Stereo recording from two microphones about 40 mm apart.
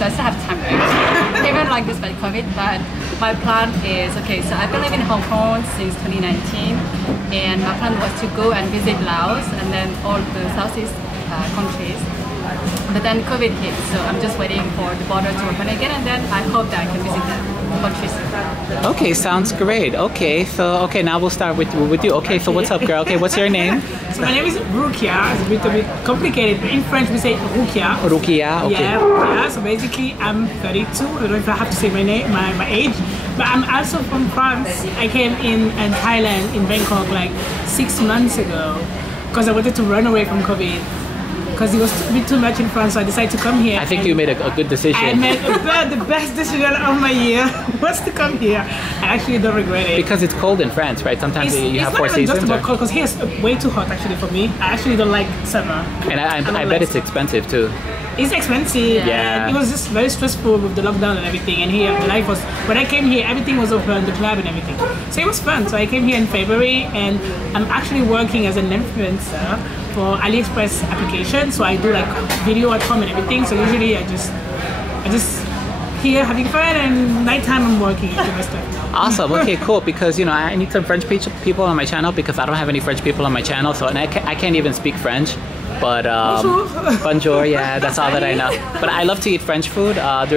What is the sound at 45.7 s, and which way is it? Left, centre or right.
A man's voice, centre.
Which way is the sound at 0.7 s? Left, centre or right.
Centre.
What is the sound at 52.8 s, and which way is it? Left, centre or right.
A man's voice, centre.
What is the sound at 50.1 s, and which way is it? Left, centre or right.
A man's voice, left.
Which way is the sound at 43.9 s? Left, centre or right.
Centre.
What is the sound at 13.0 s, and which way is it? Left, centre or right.
Speech, centre.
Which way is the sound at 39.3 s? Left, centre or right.
Centre.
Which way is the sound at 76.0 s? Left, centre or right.
Centre.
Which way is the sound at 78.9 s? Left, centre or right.
Centre.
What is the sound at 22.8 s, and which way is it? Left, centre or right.
A woman's voice, centre.